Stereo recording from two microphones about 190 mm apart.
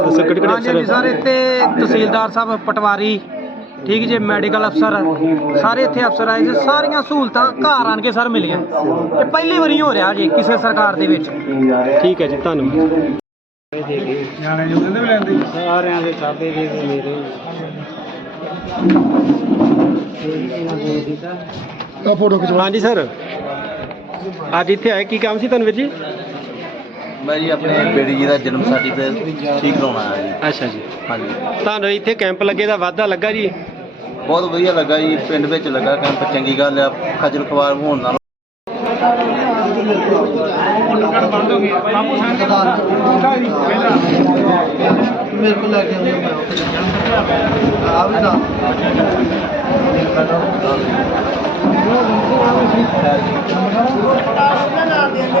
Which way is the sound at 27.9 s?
20° left (ahead or behind).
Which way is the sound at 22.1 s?
60° right (ahead or behind).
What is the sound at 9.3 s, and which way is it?
Speech, 10° left (ahead or behind).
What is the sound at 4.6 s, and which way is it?
A man's voice, 5° left (ahead or behind).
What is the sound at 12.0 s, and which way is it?
A man's voice, centre (ahead or behind).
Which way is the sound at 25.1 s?
5° left (ahead or behind).